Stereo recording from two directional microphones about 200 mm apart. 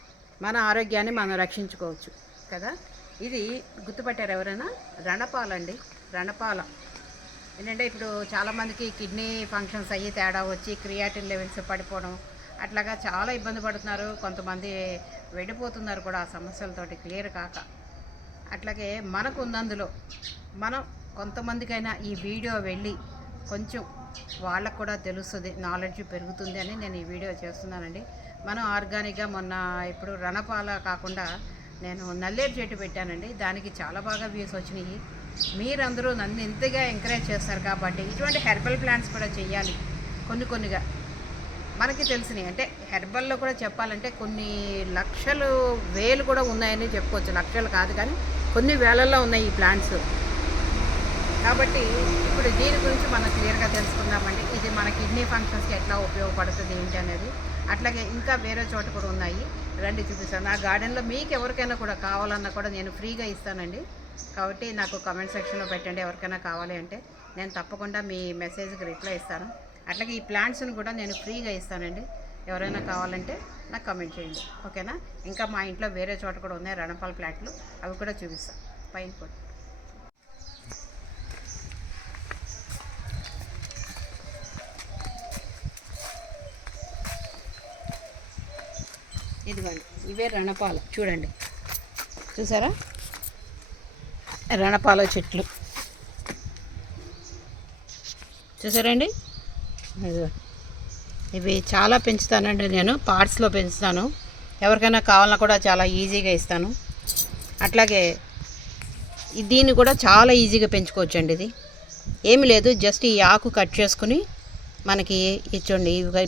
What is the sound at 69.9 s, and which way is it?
A woman's voice, centre (ahead or behind).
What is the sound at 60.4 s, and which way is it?
A woman's voice, centre (ahead or behind).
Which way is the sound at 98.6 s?
5° left (ahead or behind).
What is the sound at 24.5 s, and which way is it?
A woman's voice, centre (ahead or behind).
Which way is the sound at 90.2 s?
45° right (ahead or behind).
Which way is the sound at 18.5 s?
Centre (ahead or behind).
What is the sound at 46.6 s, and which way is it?
A woman's voice, 5° right (ahead or behind).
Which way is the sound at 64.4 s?
Centre (ahead or behind).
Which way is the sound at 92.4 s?
25° right (ahead or behind).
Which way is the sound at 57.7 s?
5° right (ahead or behind).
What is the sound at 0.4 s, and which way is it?
Speech, 5° right (ahead or behind).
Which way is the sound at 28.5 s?
Centre (ahead or behind).